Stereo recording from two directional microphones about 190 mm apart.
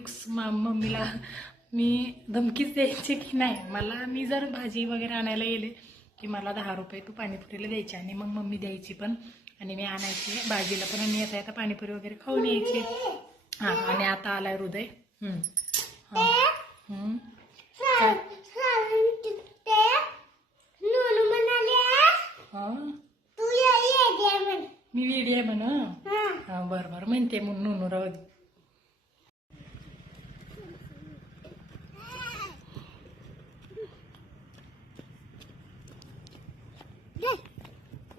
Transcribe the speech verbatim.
मम्मीला मी धमकीच द्यायची की नाही, मला मी जर भाजी वगैरे आणायला गेले की मला दहा रुपये तू पाणीपुरीला द्यायचे आणि मग मम्मी द्यायची पण, आणि मी आणायची भाजीला पण, आणि येता येता पाणीपुरी वगैरे खाऊन यायची. हां आणि आता आलाय हृदय. मी वेडी आहे म्हण. हां बरं बरं म्हणते म्हणून नोनू राहू दे.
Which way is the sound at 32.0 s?
25° left (ahead or behind).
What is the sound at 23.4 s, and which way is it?
Child singing, 15° left (ahead or behind).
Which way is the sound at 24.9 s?
15° right (ahead or behind).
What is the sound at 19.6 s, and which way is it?
Babbling, 15° left (ahead or behind).